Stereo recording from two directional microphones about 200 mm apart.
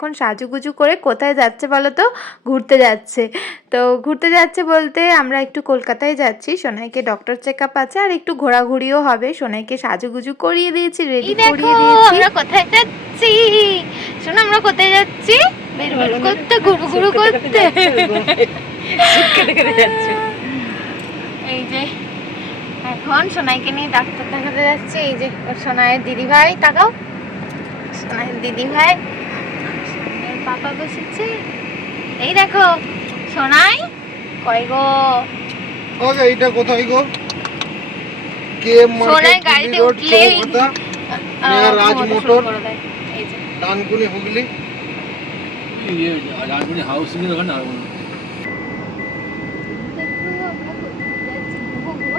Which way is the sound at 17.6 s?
Centre (ahead or behind).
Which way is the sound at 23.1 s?
10° right (ahead or behind).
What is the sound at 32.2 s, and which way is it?
Speech, 5° left (ahead or behind).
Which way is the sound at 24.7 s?
40° right (ahead or behind).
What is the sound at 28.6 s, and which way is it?
Speech, 35° right (ahead or behind).